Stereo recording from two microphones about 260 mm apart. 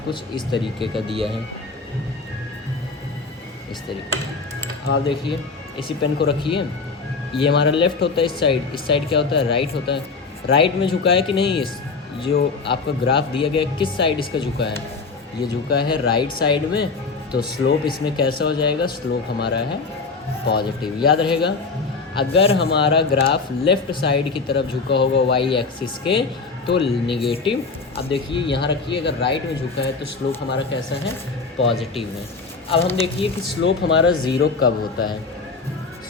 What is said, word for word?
कुछ इस तरीके का दिया है, इस तरीके। आप देखिए इसी पेन को रखिए, ये हमारा लेफ़्ट होता है इस साइड, इस साइड क्या होता है राइट होता है। राइट में झुका है कि नहीं, इस जो आपका ग्राफ दिया गया किस साइड इसका झुका है, ये झुका है राइट साइड में, तो स्लोप इसमें कैसा हो जाएगा, स्लोप हमारा है पॉजिटिव। याद रहेगा, अगर हमारा ग्राफ लेफ़्ट साइड की तरफ झुका होगा वाई एक्सिस के तो निगेटिव। अब देखिए यहाँ रखिए, अगर राइट में झुका है तो स्लोप हमारा कैसा है, पॉजिटिव है। अब हम देखिए कि स्लोप हमारा ज़ीरो कब होता है।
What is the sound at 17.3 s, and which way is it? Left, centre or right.
Speech, left.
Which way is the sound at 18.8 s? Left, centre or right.
Left.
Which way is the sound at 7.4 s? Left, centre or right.
Left.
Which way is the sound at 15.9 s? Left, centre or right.
Centre.